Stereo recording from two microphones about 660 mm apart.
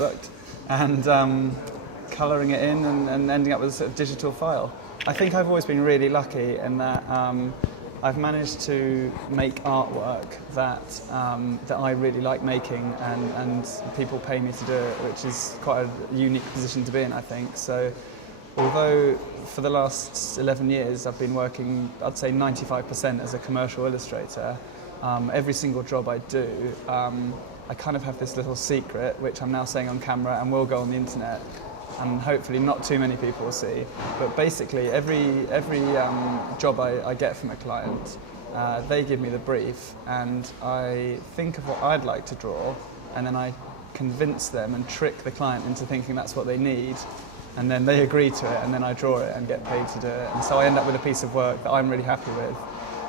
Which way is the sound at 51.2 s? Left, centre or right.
Right.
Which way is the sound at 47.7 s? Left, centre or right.
Right.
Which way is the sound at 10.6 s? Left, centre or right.
Right.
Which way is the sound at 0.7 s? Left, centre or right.
Right.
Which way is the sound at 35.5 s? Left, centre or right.
Right.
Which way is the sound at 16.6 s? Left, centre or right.
Right.